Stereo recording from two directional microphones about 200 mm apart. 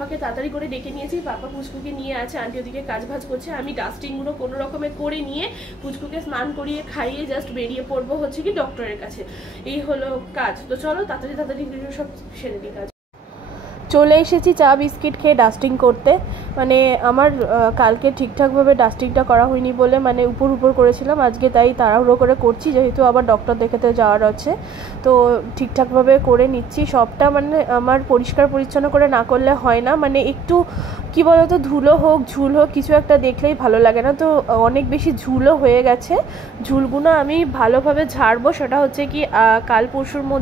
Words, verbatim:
আমাকে তাড়াতাড়ি করে ডেকে নিয়েছি, পাপা পুচকুকে নিয়ে আছে, আন্টি ওদিকে কাজ ভাজ করছে। আমি ডাস্টিংগুলো কোনো রকমে করে নিয়ে পুচকুকে স্নান করিয়ে খাইয়ে জাস্ট বেরিয়ে পড়বো হচ্ছে কি ডক্টরের কাছে। এই হলো কাজ। তো চলো তাড়াতাড়ি তাড়াতাড়ি সব সেরে দিই কাজ। চলে এসেছি চা বিস্কিট খেয়ে ডাস্টিং করতে। মানে আমার কালকে ঠিকঠাকভাবে ডাস্টিংটা করা হয়নি বলে মানে উপর উপর করেছিলাম, আজকে তাই তাড়াহুড়ো করে করছি, যেহেতু আবার ডক্টর দেখাতে যাওয়ার আছে। তো ঠিকঠাকভাবে করে নিচ্ছি সবটা। মানে আমার পরিষ্কার পরিচ্ছন্ন করে না করলে হয় না, মানে একটু কী বলতো ধুলো হোক ঝুল হোক কিছু একটা দেখলেই ভালো লাগে না। তো অনেক বেশি ঝুলও হয়ে গেছে, ঝুলগুলো আমি ভালোভাবে ঝাড়বো, সেটা হচ্ছে কি কাল পরশুর মধ্যে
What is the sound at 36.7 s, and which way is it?
A woman's voice, centre (ahead or behind).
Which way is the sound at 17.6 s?
20° right (ahead or behind).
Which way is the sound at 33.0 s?
15° right (ahead or behind).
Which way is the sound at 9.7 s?
Centre (ahead or behind).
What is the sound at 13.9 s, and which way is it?
A woman's voice, 20° right (ahead or behind).